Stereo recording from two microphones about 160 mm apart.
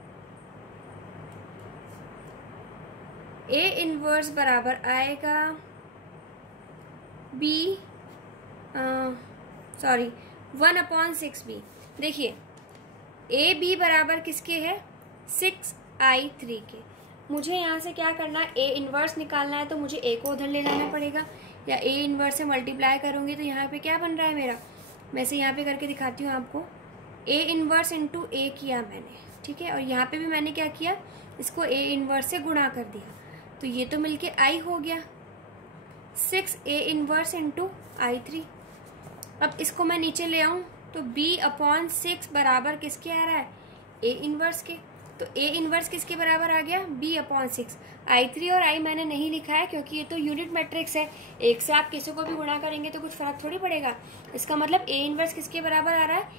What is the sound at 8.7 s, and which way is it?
A woman's voice, 75° right (ahead or behind).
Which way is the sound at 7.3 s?
85° right.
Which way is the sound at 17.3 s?
40° right (ahead or behind).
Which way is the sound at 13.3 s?
70° right (ahead or behind).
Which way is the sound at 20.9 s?
85° right.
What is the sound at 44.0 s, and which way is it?
A woman's voice, 90° right.